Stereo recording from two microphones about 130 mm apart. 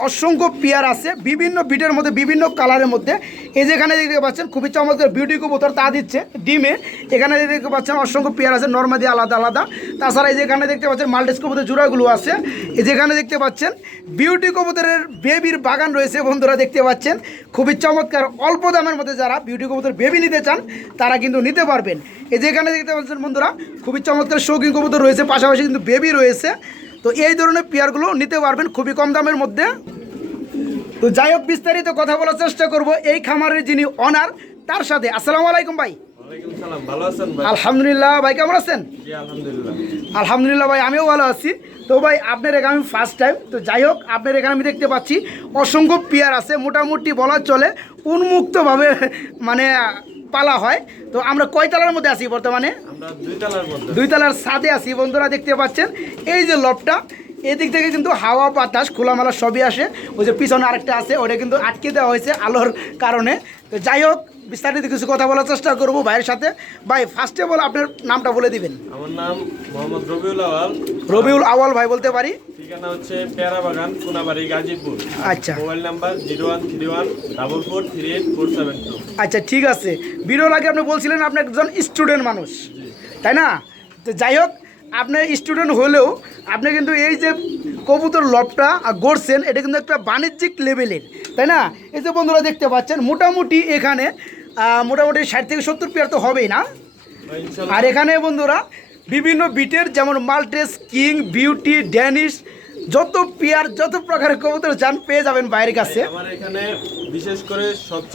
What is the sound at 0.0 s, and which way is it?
Speech, 10° right (ahead or behind).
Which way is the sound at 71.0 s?
Centre (ahead or behind).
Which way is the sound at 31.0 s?
20° left (ahead or behind).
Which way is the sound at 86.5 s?
20° right (ahead or behind).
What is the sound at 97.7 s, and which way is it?
A man's voice, 10° right (ahead or behind).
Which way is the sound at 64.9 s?
5° right (ahead or behind).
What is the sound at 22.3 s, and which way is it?
Speech, centre (ahead or behind).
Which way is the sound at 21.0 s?
5° right (ahead or behind).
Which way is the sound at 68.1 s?
Centre (ahead or behind).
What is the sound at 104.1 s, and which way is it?
A man's voice, 10° right (ahead or behind).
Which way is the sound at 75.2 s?
Centre (ahead or behind).